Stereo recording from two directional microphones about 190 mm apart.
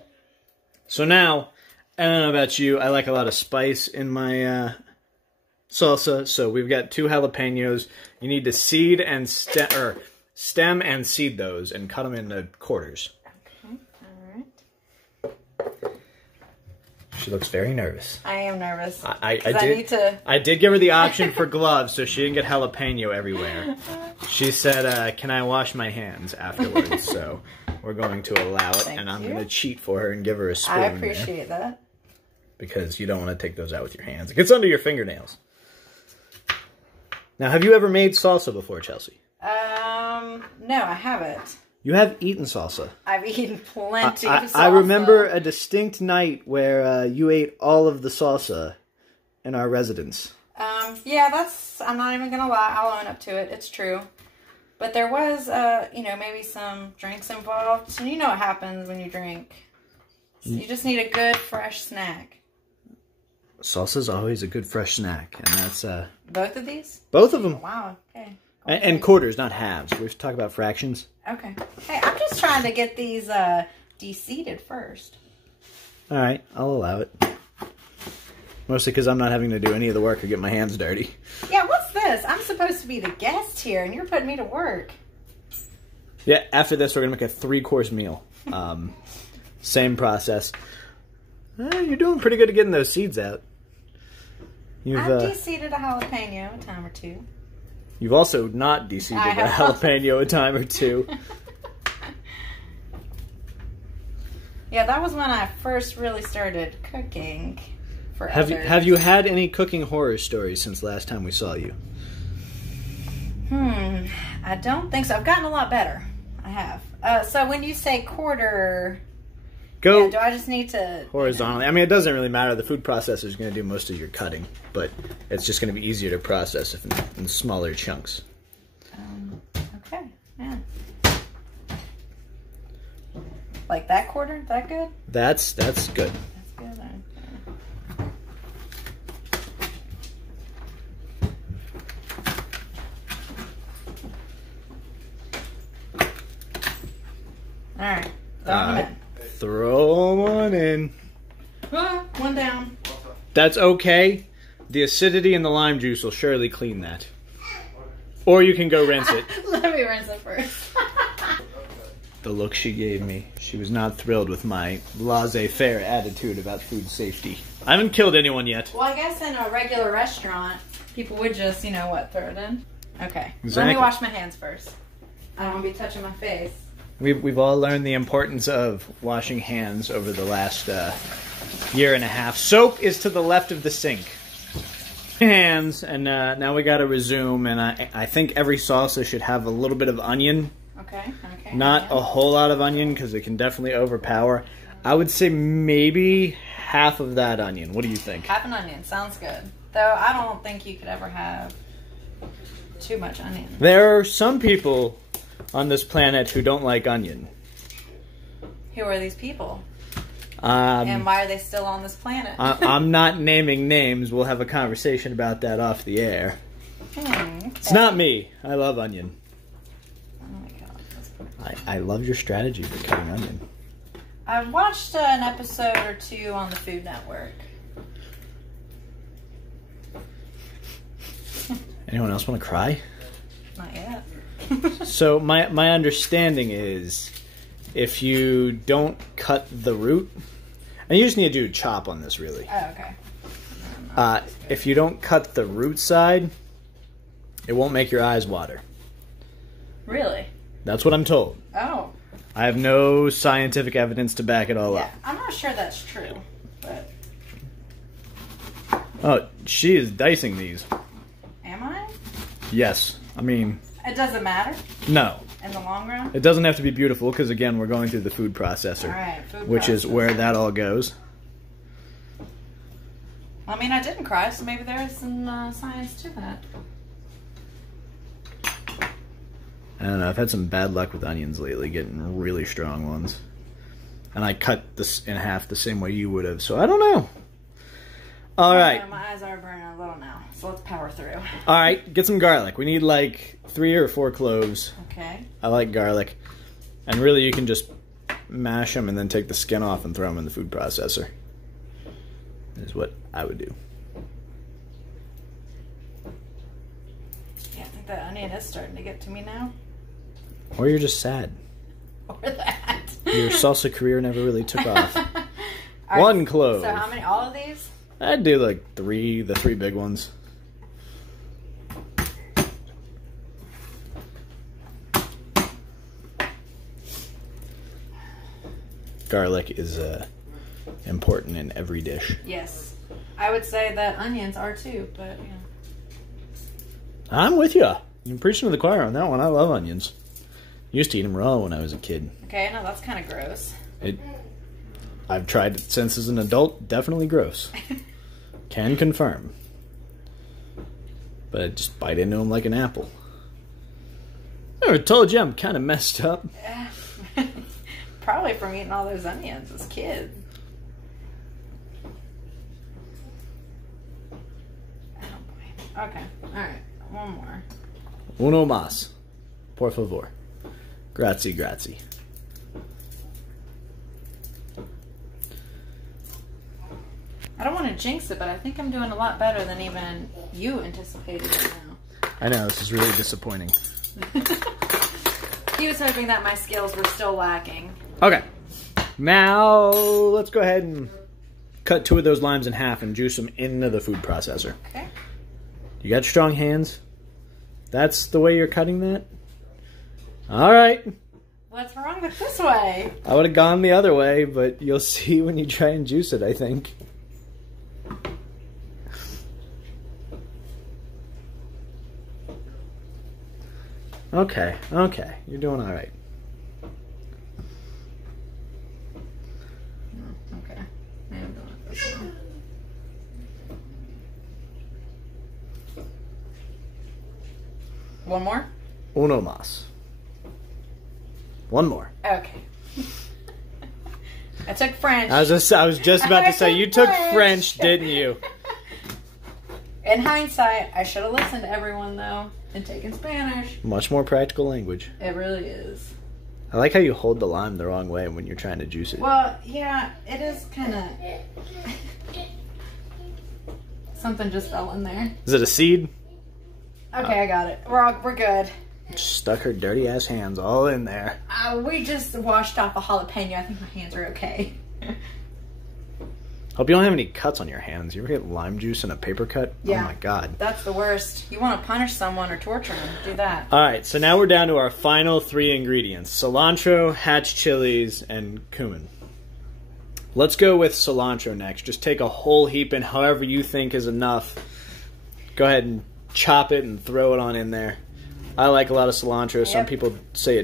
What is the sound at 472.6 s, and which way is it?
Speech, 10° left (ahead or behind).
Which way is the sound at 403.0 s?
25° left (ahead or behind).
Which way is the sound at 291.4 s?
15° left (ahead or behind).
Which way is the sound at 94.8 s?
10° left (ahead or behind).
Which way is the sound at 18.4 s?
5° right (ahead or behind).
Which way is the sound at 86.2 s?
20° left (ahead or behind).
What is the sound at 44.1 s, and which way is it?
Cutlery, 10° left (ahead or behind).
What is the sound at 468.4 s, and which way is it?
Speech, 5° right (ahead or behind).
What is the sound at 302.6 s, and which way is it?
Speech, 15° left (ahead or behind).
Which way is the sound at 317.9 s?
15° left (ahead or behind).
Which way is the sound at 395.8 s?
15° left (ahead or behind).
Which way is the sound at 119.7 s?
15° left (ahead or behind).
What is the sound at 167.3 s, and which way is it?
Speech, centre (ahead or behind).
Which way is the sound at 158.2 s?
10° left (ahead or behind).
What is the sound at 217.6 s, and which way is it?
Speech, 20° left (ahead or behind).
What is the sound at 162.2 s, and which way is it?
Speech, centre (ahead or behind).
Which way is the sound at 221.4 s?
20° left (ahead or behind).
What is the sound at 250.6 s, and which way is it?
Speech, 20° left (ahead or behind).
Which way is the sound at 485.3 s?
10° right (ahead or behind).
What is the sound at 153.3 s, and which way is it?
Speech, 5° left (ahead or behind).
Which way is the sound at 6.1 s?
5° left (ahead or behind).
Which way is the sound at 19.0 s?
10° left (ahead or behind).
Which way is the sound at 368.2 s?
25° left (ahead or behind).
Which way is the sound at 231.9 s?
20° left (ahead or behind).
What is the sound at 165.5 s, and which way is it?
Speech, 5° right (ahead or behind).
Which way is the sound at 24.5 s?
5° left (ahead or behind).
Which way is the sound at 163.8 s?
5° left (ahead or behind).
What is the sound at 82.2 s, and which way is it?
Speech, 5° right (ahead or behind).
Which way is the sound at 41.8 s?
15° left (ahead or behind).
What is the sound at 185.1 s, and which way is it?
Speech, 10° left (ahead or behind).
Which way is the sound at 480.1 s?
15° left (ahead or behind).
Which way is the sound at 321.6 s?
Centre (ahead or behind).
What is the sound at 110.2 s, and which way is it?
Speech, 20° left (ahead or behind).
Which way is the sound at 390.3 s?
10° left (ahead or behind).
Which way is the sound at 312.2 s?
10° right (ahead or behind).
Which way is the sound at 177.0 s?
5° right (ahead or behind).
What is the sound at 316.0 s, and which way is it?
Speech, 20° left (ahead or behind).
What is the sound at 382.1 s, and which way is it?
Cutlery, 20° right (ahead or behind).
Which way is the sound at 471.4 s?
10° right (ahead or behind).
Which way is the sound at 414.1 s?
10° left (ahead or behind).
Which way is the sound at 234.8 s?
20° left (ahead or behind).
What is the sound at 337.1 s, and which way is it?
Speech, 20° left (ahead or behind).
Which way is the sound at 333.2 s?
5° right (ahead or behind).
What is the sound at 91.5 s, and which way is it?
Speech, 10° left (ahead or behind).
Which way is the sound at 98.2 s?
15° left (ahead or behind).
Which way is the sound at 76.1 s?
20° left (ahead or behind).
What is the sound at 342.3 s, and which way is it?
A woman's voice, 5° right (ahead or behind).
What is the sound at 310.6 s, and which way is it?
Speech, 20° left (ahead or behind).